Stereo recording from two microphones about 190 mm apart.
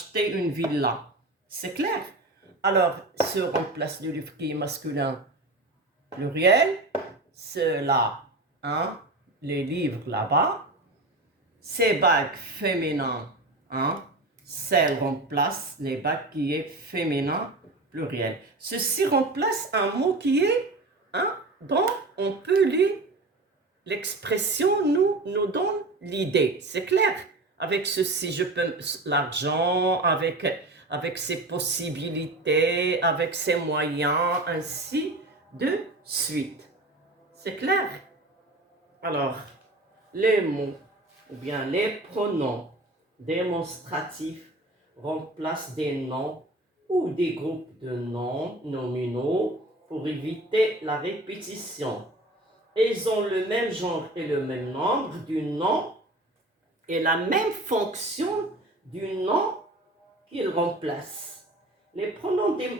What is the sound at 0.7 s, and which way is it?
A woman's voice, 55° right (ahead or behind).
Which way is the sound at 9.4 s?
60° right (ahead or behind).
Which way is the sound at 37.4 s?
60° right (ahead or behind).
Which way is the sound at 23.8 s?
65° right (ahead or behind).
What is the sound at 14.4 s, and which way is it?
A woman's voice, 55° right (ahead or behind).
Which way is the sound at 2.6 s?
60° right (ahead or behind).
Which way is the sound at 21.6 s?
65° right (ahead or behind).